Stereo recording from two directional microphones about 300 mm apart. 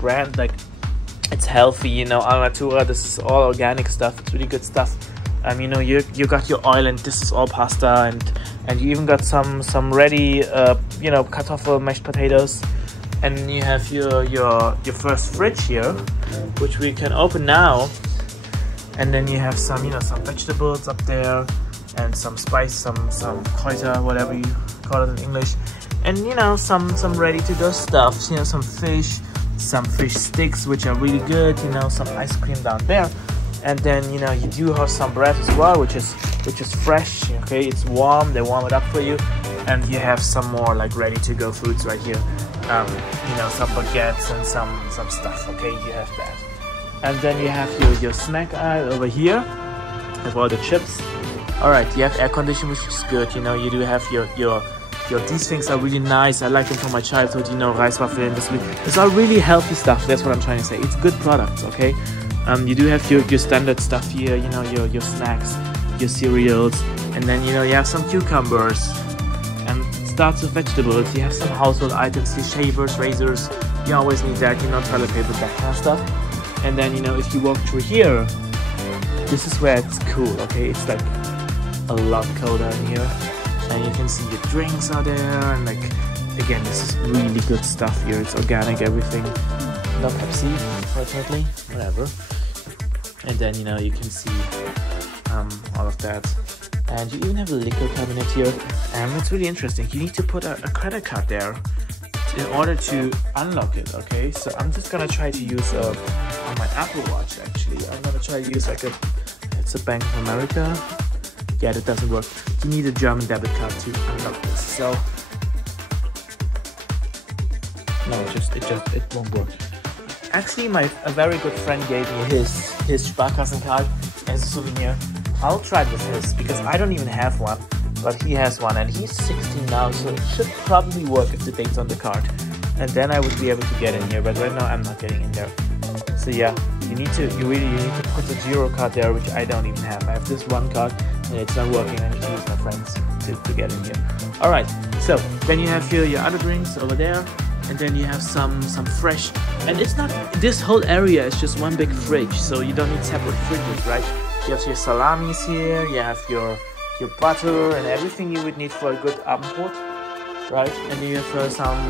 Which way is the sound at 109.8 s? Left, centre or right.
Centre.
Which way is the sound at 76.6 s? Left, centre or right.
Centre.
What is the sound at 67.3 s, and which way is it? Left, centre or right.
Speech, centre.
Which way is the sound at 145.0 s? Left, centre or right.
Centre.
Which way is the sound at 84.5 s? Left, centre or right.
Centre.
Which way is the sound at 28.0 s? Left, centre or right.
Centre.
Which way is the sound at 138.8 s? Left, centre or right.
Centre.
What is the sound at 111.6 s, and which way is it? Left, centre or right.
Speech, centre.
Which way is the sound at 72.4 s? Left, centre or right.
Centre.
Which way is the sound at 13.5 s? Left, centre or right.
Centre.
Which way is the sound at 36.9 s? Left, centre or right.
Centre.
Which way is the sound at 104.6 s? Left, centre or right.
Centre.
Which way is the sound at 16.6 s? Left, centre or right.
Centre.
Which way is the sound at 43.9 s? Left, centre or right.
Centre.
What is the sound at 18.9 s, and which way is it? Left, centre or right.
Speech, centre.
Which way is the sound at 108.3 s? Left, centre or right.
Centre.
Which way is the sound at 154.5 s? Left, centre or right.
Centre.